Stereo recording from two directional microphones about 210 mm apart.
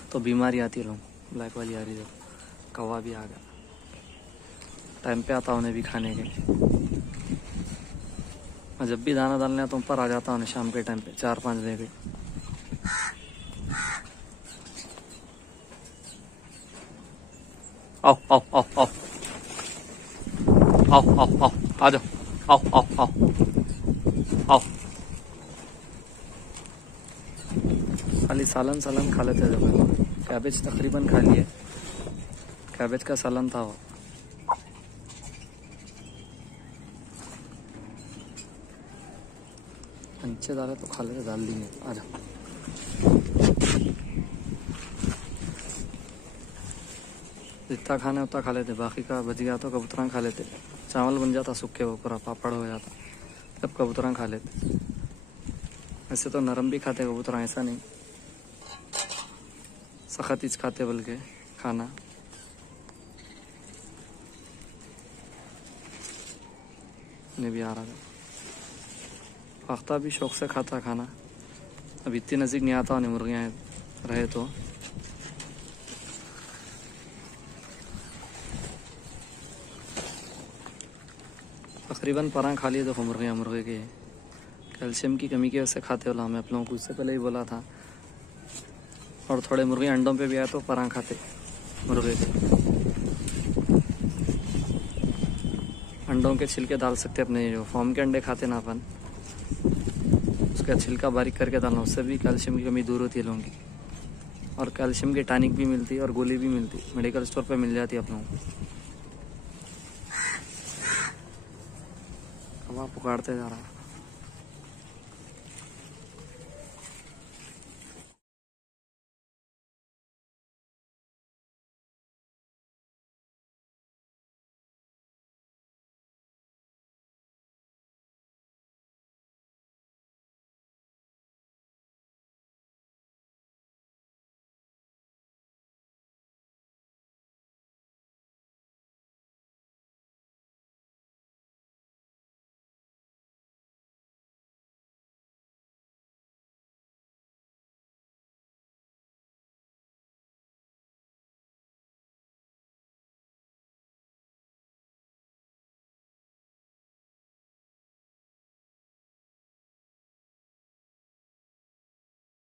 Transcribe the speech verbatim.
तो बीमारी आती है लोगों को, ब्लैक वाली आ रही है। कौवा भी आ गया, टाइम पे आता उन्हें भी खाने के। मैं जब भी दाना डालने तो ऊपर आ जाता हूँ शाम के टाइम पे चार पाँच बजे के। आओ आओ आओ आओ आओ आओ आओ आ जाओ, आओ आओ आओ आओ। खाली सालन सालन खा लेते थे। कैबेज तकरीबन खा लिए, कैबेज का सालन था वो। नीचे डाले तो खा लेते, डाल देंगे। आ जाओ। जितना खाना उतना खा लेते, बाकी का बच गया तो कबूतरा खा लेते। चावल बन जाता सूखे, वो पूरा पापड़ हो जाता, तब कबूतरा खा लेते। ऐसे तो नरम भी खाते कबूतरा, ऐसा नहीं सख्त चीज खाते बल्कि खाना। नहीं भी आ रहा था, फाख्ता भी शौक से खाता खाना। अब इतनी नज़दीक नहीं आता उन्हें, मुर्गियाँ रहे तो। तकरीबन परां खा लिए देखो मुर्गियाँ मुर्गे के। कैल्शियम की कमी की वजह से खाते होला, हमें आप लोगों को उससे पहले ही बोला था। और थोड़े मुर्गे अंडों पे भी आए तो परां खाते मुर्गे के। अंडों के छिलके डाल सकते अपने, जो फॉर्म के अंडे खाते ना अपन, उसका छिलका बारीक करके डालना, उससे भी कैल्शियम की कमी दूर होती है लोगों की। और कैल्शियम की टॉनिक भी मिलती है और गोली भी मिलती है, मेडिकल स्टोर पे मिल जाती है आप लोगों को। हवा पुकारते जा रहा।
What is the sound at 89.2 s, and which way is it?
Speech, centre (ahead or behind).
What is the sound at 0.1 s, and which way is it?
Speech, centre (ahead or behind).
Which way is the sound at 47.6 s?
Centre (ahead or behind).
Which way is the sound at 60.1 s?
Centre (ahead or behind).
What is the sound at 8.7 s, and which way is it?
Speech, 5° right (ahead or behind).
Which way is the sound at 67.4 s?
Centre (ahead or behind).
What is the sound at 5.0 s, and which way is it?
Speech, centre (ahead or behind).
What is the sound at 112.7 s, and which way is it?
Speech, 5° right (ahead or behind).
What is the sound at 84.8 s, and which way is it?
Speech, centre (ahead or behind).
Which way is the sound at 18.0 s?
10° right (ahead or behind).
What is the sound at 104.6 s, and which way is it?
Speech, centre (ahead or behind).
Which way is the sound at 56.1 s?
Centre (ahead or behind).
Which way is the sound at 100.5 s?
Centre (ahead or behind).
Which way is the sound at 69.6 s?
Centre (ahead or behind).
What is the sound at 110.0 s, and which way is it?
Crow, 35° left (ahead or behind).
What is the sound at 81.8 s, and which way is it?
Speech, centre (ahead or behind).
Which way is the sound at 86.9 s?
15° right (ahead or behind).